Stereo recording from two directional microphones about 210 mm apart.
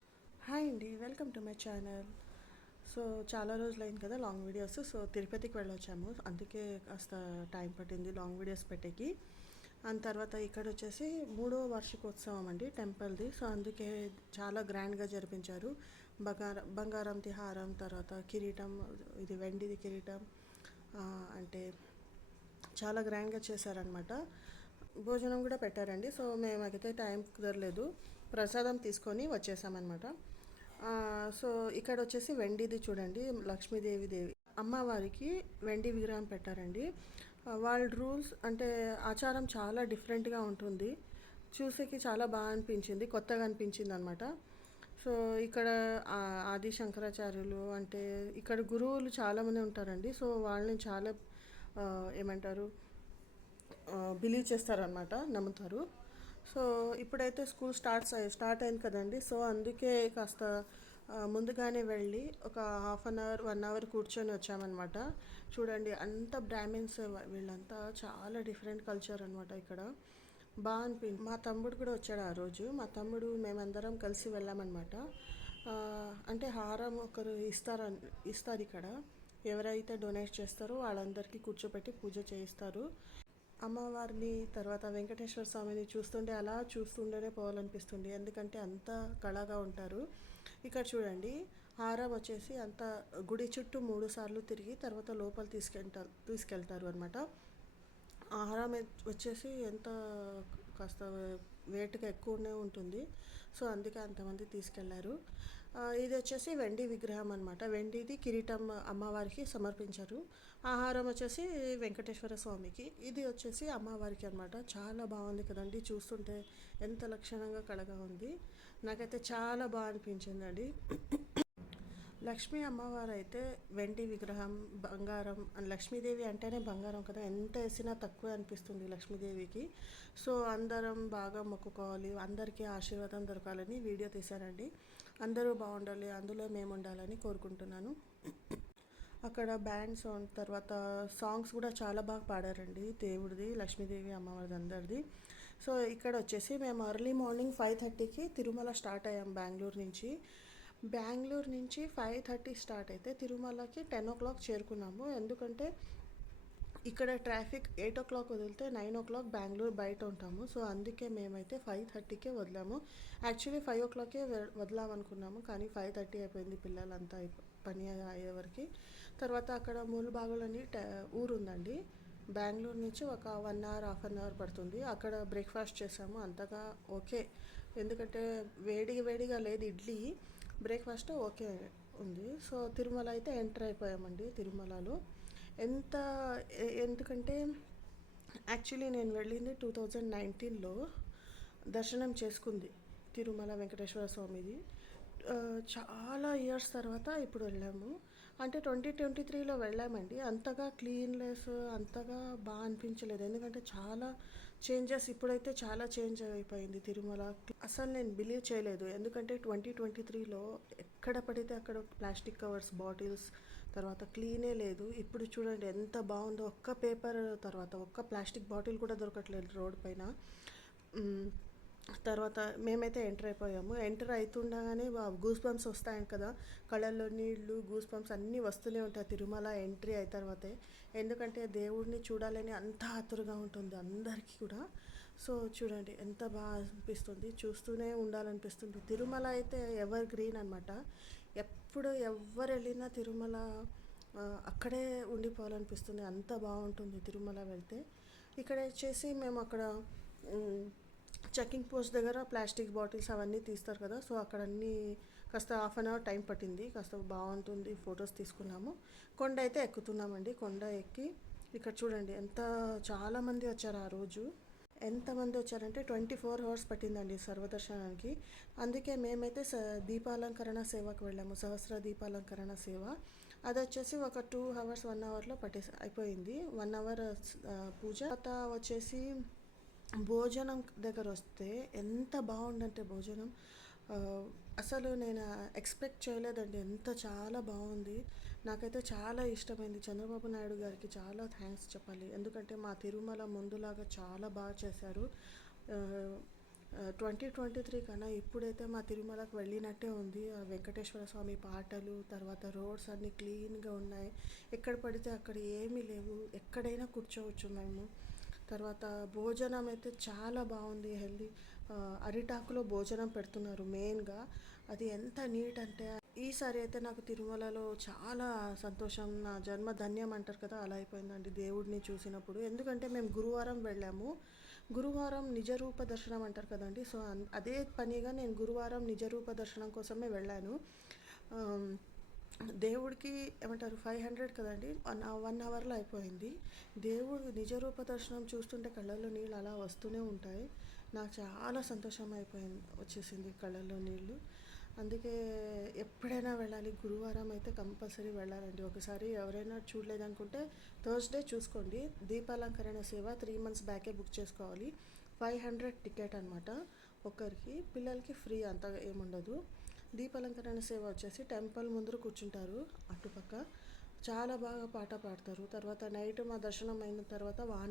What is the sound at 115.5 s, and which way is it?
Speech, 5° right (ahead or behind).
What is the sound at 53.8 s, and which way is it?
Speech, 10° left (ahead or behind).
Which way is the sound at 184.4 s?
5° left (ahead or behind).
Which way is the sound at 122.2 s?
5° left (ahead or behind).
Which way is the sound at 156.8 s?
Centre (ahead or behind).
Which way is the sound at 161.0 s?
Centre (ahead or behind).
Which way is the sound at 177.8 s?
Centre (ahead or behind).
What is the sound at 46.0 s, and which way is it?
Speech, 5° left (ahead or behind).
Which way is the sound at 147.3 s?
15° left (ahead or behind).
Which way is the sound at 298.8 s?
Centre (ahead or behind).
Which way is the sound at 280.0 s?
Centre (ahead or behind).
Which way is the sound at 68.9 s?
5° left (ahead or behind).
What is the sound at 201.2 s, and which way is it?
A woman's voice, 5° left (ahead or behind).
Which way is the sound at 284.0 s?
5° right (ahead or behind).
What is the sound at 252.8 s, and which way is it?
A woman's voice, centre (ahead or behind).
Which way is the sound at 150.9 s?
Centre (ahead or behind).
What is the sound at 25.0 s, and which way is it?
A woman's voice, 10° left (ahead or behind).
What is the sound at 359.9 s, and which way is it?
Speech, centre (ahead or behind).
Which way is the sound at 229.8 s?
Centre (ahead or behind).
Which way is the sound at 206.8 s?
5° left (ahead or behind).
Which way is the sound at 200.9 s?
5° right (ahead or behind).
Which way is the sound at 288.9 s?
Centre (ahead or behind).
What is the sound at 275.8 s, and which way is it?
A woman's voice, 5° left (ahead or behind).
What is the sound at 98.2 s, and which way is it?
A woman's voice, centre (ahead or behind).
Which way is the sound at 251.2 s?
Centre (ahead or behind).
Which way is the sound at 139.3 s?
10° left (ahead or behind).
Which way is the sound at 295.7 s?
5° left (ahead or behind).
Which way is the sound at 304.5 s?
5° right (ahead or behind).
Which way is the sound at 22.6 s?
Centre (ahead or behind).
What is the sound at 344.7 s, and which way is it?
Speech, centre (ahead or behind).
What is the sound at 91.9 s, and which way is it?
A woman's voice, centre (ahead or behind).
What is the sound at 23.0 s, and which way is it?
A woman's voice, centre (ahead or behind).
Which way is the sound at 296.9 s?
Centre (ahead or behind).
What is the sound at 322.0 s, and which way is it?
Speech, 5° right (ahead or behind).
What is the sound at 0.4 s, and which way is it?
A woman's voice, 10° left (ahead or behind).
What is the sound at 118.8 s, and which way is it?
Speech, centre (ahead or behind).